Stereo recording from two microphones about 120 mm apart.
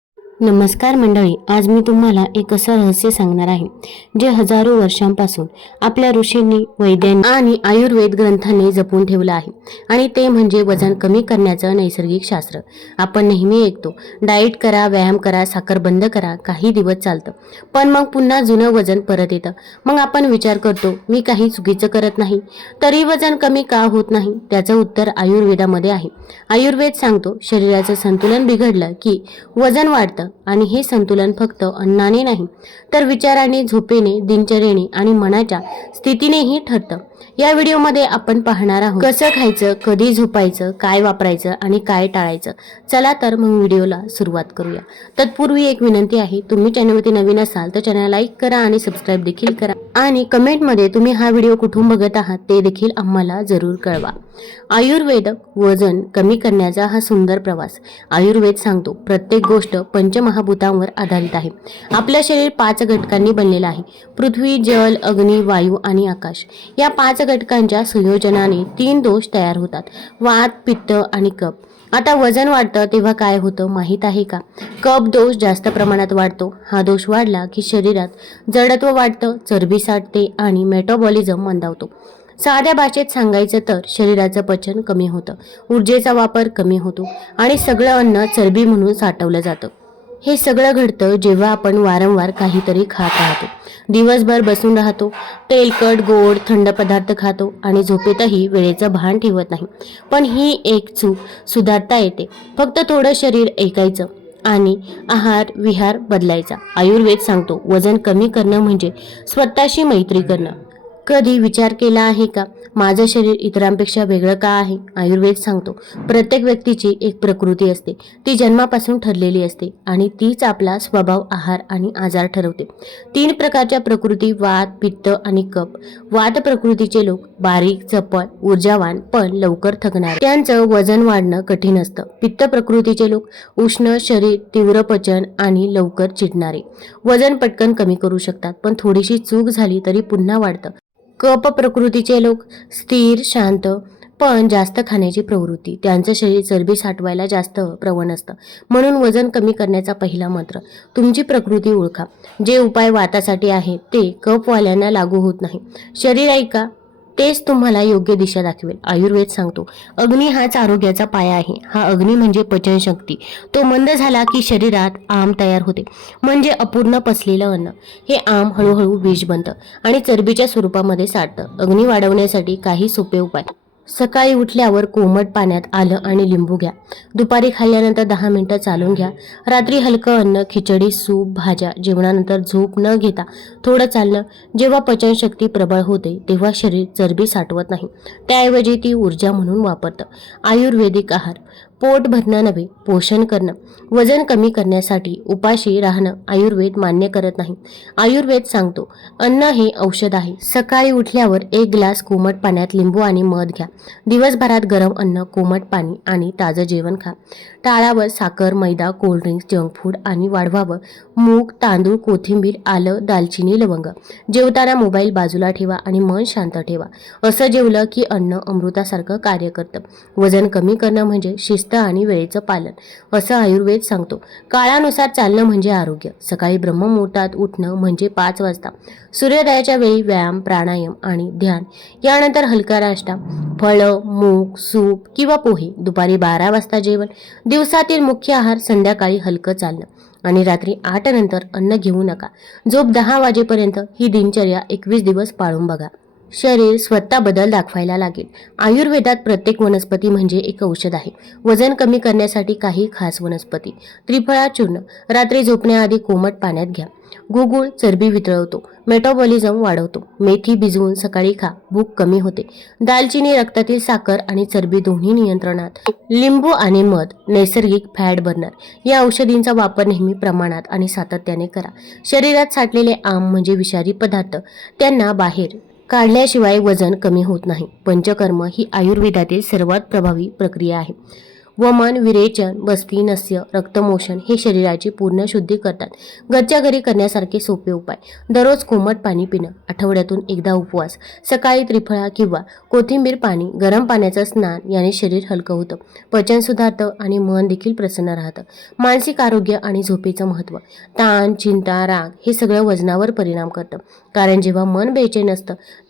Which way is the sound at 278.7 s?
75° left (ahead or behind).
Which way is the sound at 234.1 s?
25° left (ahead or behind).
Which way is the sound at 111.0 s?
35° left (ahead or behind).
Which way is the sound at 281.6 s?
40° left (ahead or behind).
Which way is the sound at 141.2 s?
35° left (ahead or behind).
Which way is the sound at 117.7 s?
40° left (ahead or behind).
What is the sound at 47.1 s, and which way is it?
A woman's voice, 35° left (ahead or behind).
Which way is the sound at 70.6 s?
35° left (ahead or behind).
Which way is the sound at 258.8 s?
35° left (ahead or behind).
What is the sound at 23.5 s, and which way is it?
A woman's voice, 35° left (ahead or behind).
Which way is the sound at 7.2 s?
35° left (ahead or behind).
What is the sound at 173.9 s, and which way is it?
A woman's voice, 40° left (ahead or behind).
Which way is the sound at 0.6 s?
60° left (ahead or behind).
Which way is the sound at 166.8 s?
90° left.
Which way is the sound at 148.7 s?
25° left (ahead or behind).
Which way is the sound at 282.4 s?
40° left (ahead or behind).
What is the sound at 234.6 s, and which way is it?
A woman's voice, 40° left (ahead or behind).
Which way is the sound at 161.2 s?
90° left.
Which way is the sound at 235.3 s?
40° left (ahead or behind).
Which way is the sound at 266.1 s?
25° left (ahead or behind).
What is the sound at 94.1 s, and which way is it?
A woman's voice, 35° left (ahead or behind).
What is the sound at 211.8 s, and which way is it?
A woman's voice, 40° left (ahead or behind).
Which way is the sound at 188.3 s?
50° left (ahead or behind).